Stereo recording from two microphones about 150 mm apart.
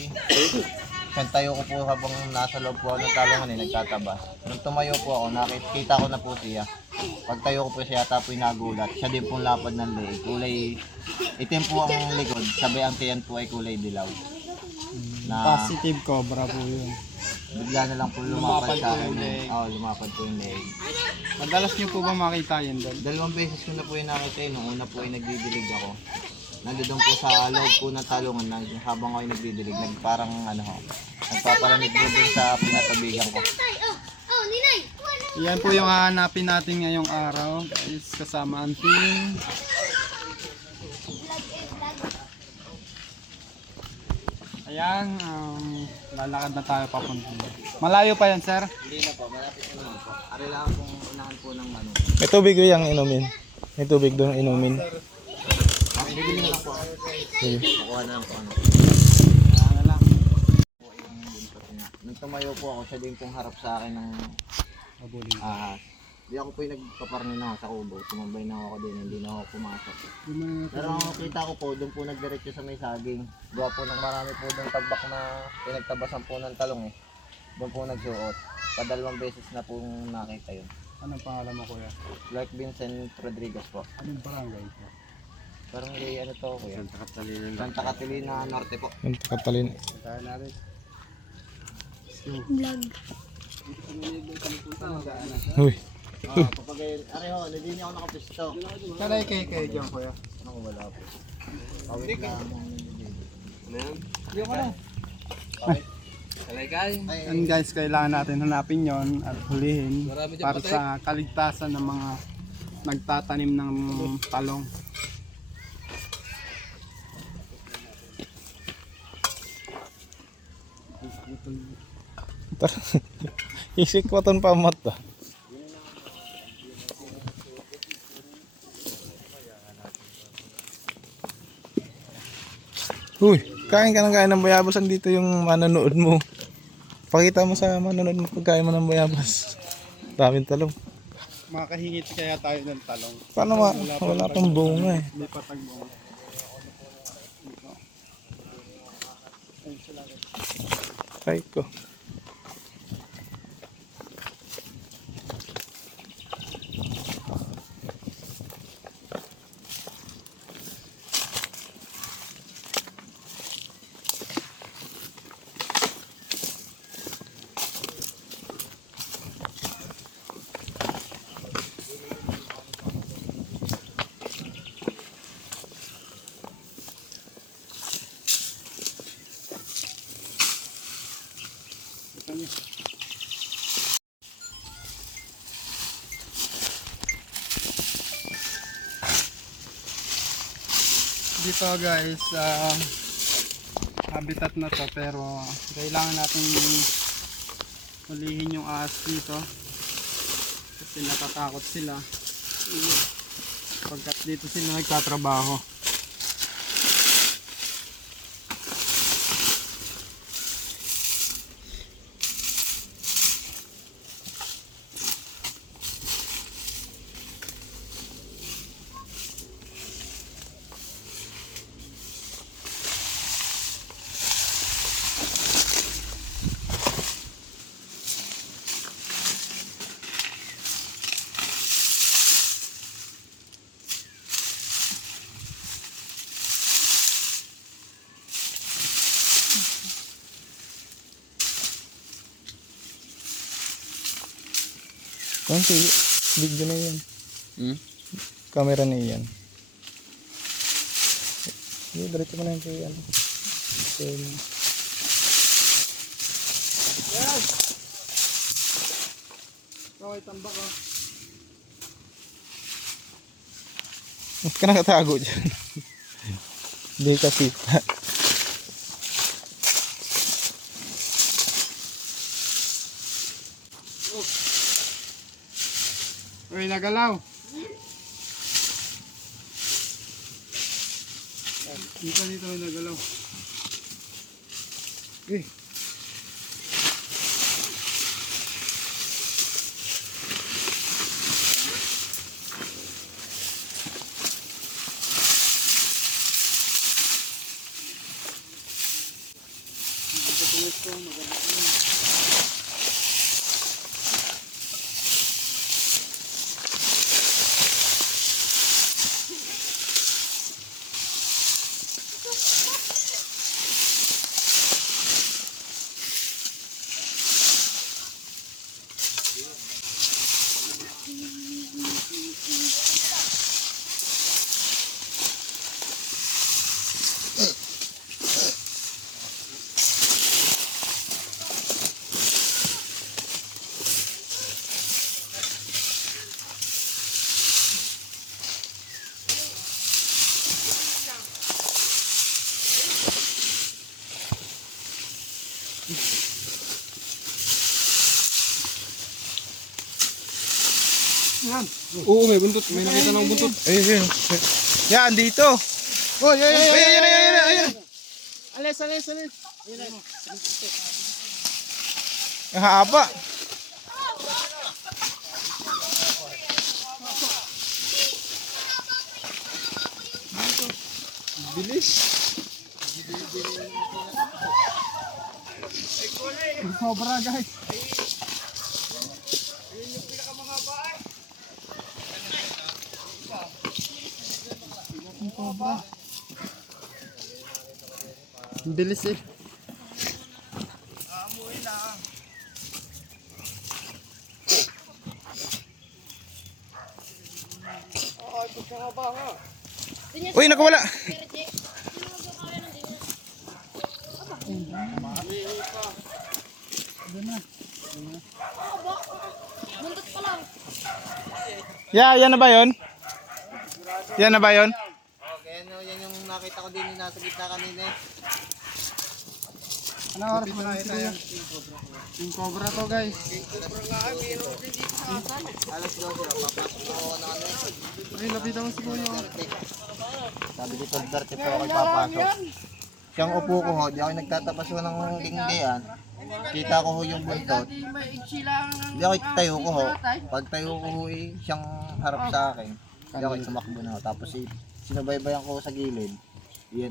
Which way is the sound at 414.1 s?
10° right (ahead or behind).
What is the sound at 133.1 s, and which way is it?
Speech, 20° right (ahead or behind).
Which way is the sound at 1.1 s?
5° right (ahead or behind).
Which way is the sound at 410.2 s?
40° right (ahead or behind).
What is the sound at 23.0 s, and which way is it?
Speech, 50° right (ahead or behind).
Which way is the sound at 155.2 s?
5° right (ahead or behind).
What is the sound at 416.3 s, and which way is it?
Dog, 15° right (ahead or behind).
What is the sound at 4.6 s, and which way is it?
Speech, 10° right (ahead or behind).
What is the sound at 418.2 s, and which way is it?
Dog, 25° left (ahead or behind).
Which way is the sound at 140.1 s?
10° right (ahead or behind).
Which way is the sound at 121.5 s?
35° left (ahead or behind).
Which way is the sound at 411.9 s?
35° right (ahead or behind).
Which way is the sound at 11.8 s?
5° right (ahead or behind).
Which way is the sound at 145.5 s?
55° right (ahead or behind).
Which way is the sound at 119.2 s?
20° left (ahead or behind).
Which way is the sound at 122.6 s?
25° right (ahead or behind).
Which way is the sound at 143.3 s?
20° right (ahead or behind).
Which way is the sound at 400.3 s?
15° right (ahead or behind).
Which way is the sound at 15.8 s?
60° left (ahead or behind).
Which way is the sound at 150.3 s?
5° right (ahead or behind).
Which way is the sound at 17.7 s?
15° right (ahead or behind).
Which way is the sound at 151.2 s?
10° right (ahead or behind).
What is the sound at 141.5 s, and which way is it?
Speech, 85° right.